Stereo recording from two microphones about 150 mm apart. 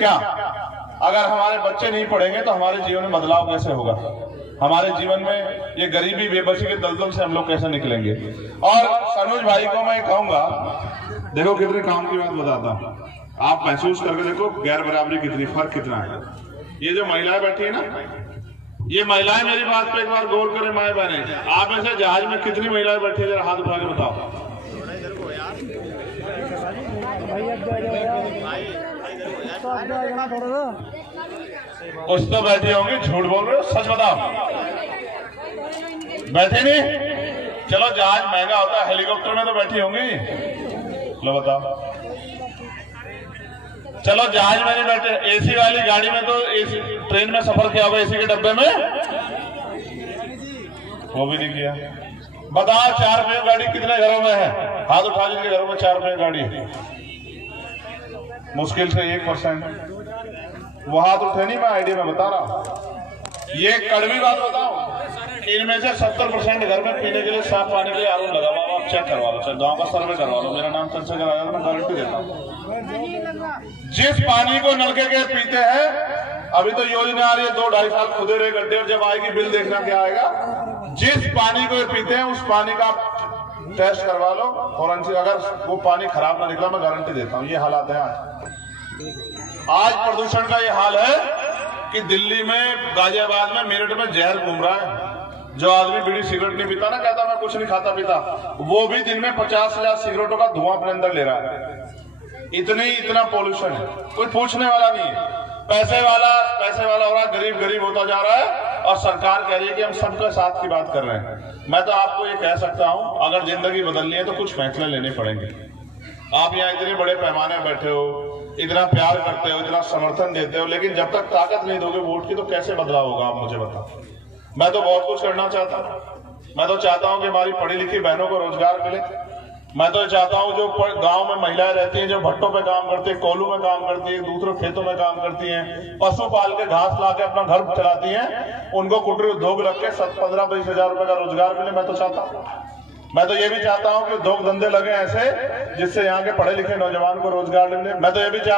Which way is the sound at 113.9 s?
35° left (ahead or behind).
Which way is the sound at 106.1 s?
35° left (ahead or behind).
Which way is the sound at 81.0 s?
30° left (ahead or behind).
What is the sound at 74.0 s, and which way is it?
A man's voice, 35° left (ahead or behind).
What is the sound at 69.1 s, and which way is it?
A man's voice, 10° right (ahead or behind).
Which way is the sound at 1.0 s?
35° left (ahead or behind).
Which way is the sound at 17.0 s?
Centre (ahead or behind).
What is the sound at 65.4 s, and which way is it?
A man's voice, 35° left (ahead or behind).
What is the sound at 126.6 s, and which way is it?
A man's voice, 35° left (ahead or behind).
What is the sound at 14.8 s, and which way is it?
A man's voice, 50° right (ahead or behind).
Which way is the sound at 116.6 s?
35° left (ahead or behind).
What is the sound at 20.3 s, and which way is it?
A man's voice, 50° right (ahead or behind).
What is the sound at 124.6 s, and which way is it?
A man's voice, 35° left (ahead or behind).